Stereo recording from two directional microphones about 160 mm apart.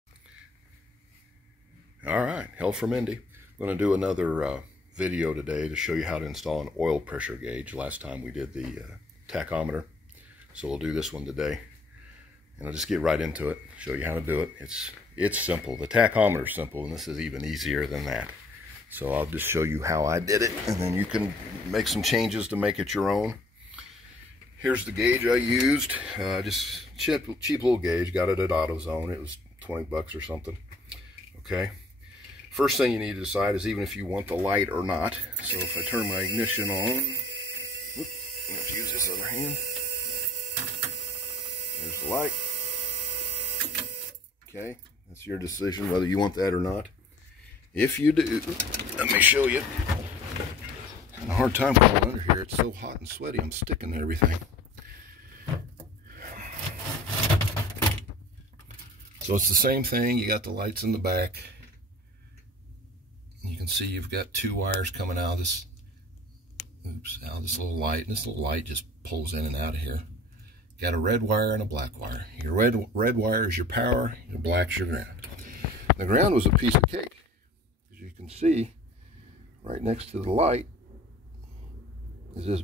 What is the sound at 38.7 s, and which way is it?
Speech, 20° left (ahead or behind).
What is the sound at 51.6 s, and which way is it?
Speech, 10° right (ahead or behind).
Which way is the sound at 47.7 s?
10° left (ahead or behind).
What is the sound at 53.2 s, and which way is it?
Speech, 45° right (ahead or behind).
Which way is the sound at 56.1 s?
65° right (ahead or behind).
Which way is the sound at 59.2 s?
55° right (ahead or behind).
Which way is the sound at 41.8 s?
15° left (ahead or behind).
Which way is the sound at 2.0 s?
10° right (ahead or behind).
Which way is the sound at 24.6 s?
10° right (ahead or behind).